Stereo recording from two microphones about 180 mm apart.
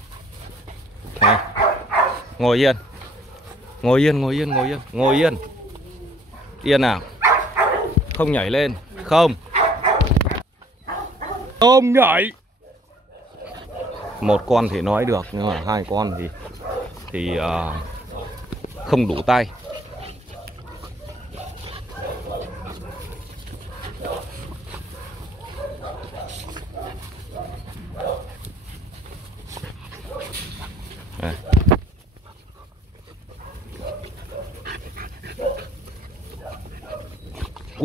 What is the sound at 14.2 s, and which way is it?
Speech, 5° right (ahead or behind).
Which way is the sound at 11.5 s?
20° right (ahead or behind).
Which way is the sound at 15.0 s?
15° right (ahead or behind).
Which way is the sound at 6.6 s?
Centre (ahead or behind).